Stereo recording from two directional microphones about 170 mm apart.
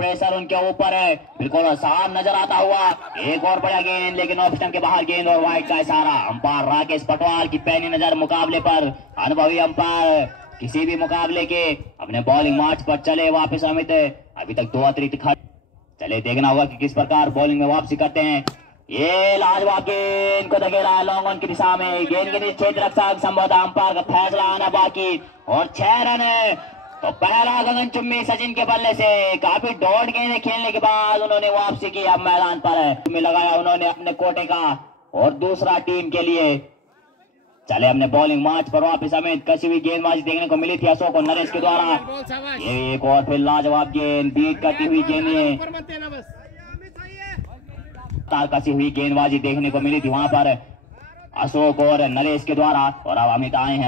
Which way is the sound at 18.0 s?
50° left (ahead or behind).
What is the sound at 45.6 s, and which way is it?
A man's voice, 80° left.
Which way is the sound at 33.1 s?
45° left (ahead or behind).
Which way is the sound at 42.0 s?
90° left.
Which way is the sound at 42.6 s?
45° left (ahead or behind).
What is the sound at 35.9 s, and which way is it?
Speech, 40° left (ahead or behind).